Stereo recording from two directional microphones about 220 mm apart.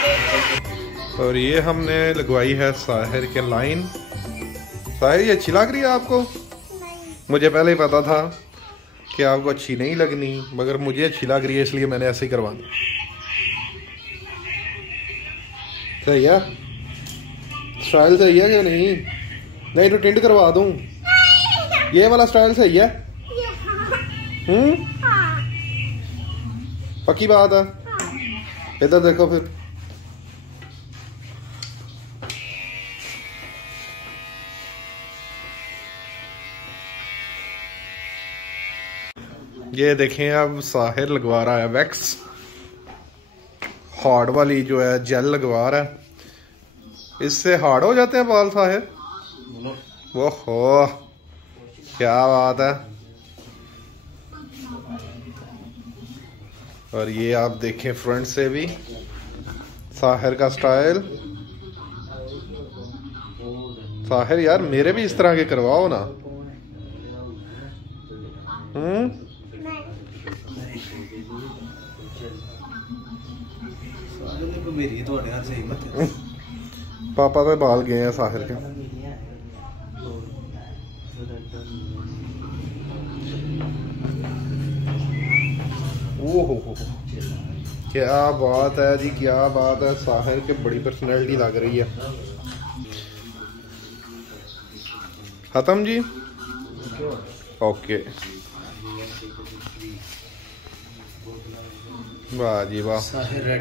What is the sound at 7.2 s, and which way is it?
Speech, 5° right (ahead or behind).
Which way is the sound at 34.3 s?
25° right (ahead or behind).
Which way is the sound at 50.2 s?
5° right (ahead or behind).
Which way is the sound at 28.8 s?
20° left (ahead or behind).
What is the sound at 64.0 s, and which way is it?
Speech, centre (ahead or behind).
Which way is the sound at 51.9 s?
Centre (ahead or behind).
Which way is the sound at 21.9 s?
20° left (ahead or behind).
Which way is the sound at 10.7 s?
10° right (ahead or behind).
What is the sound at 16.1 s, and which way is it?
Speech, 25° left (ahead or behind).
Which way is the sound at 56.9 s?
Centre (ahead or behind).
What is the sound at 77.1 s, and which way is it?
Speech, 10° right (ahead or behind).